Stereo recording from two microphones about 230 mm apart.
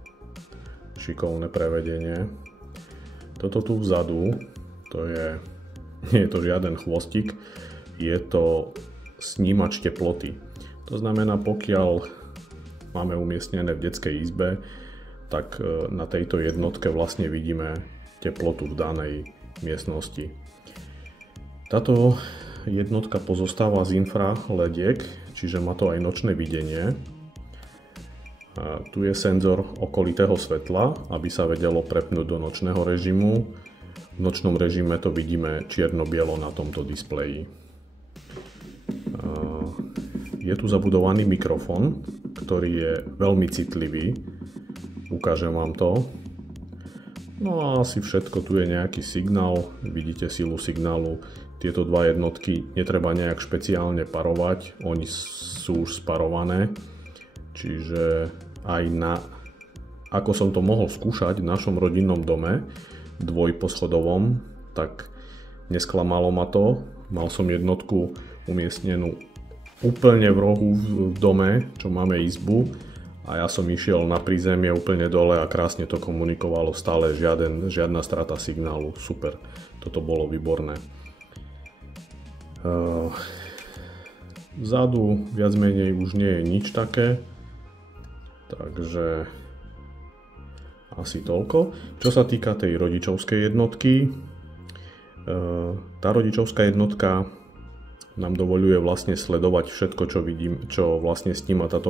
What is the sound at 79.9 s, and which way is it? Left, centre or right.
Speech, right.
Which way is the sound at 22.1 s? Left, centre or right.
Centre.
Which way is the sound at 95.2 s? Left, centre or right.
Centre.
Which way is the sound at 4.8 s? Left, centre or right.
Centre.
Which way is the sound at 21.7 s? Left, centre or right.
Centre.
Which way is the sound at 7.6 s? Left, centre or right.
Centre.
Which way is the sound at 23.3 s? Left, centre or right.
Right.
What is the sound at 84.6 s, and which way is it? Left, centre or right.
Speech, centre.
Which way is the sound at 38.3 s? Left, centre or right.
Centre.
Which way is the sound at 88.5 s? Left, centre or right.
Centre.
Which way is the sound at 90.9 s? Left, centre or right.
Centre.